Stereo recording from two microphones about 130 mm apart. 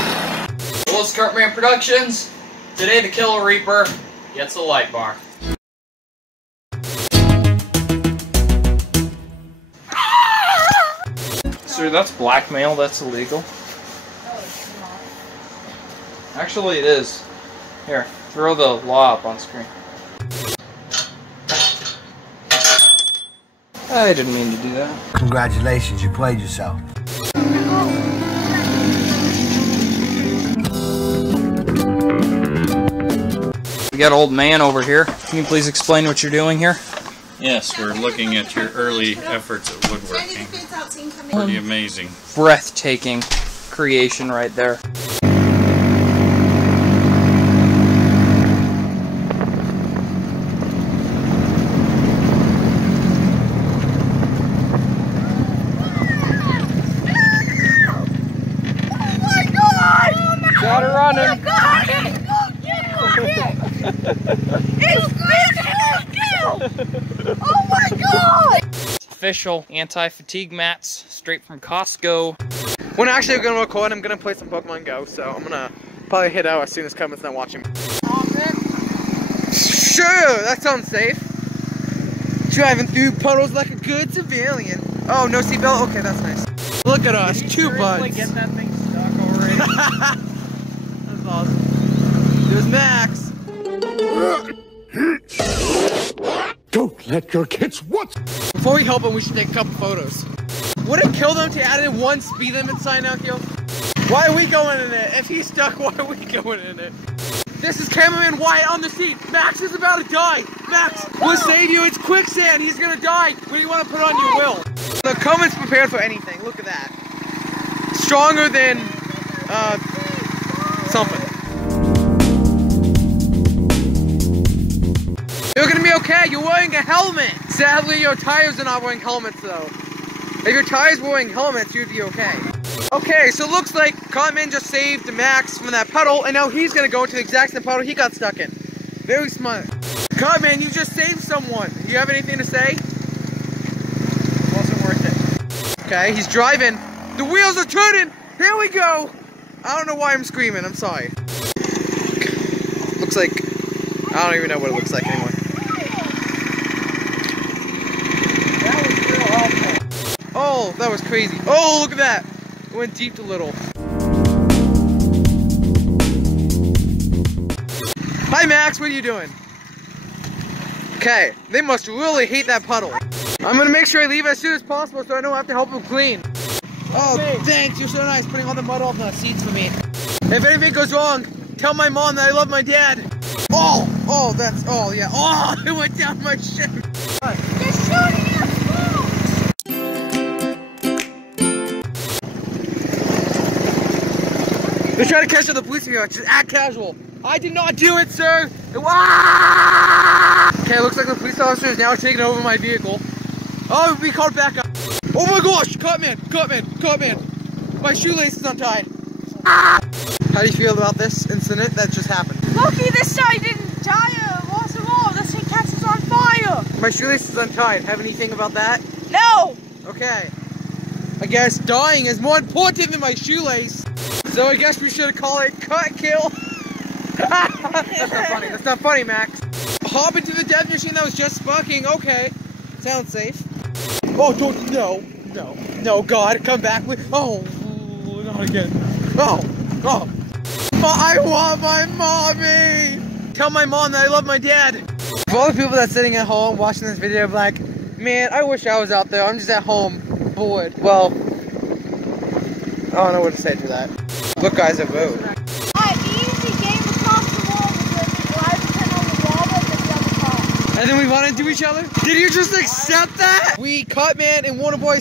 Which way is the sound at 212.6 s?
5° right (ahead or behind).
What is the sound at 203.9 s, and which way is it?
Speech, 20° right (ahead or behind).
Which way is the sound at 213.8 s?
30° left (ahead or behind).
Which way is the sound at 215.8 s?
5° left (ahead or behind).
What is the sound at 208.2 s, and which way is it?
Speech, 50° right (ahead or behind).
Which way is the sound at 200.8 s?
10° right (ahead or behind).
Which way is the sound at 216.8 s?
15° left (ahead or behind).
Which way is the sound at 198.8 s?
15° right (ahead or behind).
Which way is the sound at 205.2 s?
65° right (ahead or behind).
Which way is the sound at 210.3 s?
30° left (ahead or behind).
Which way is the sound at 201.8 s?
20° right (ahead or behind).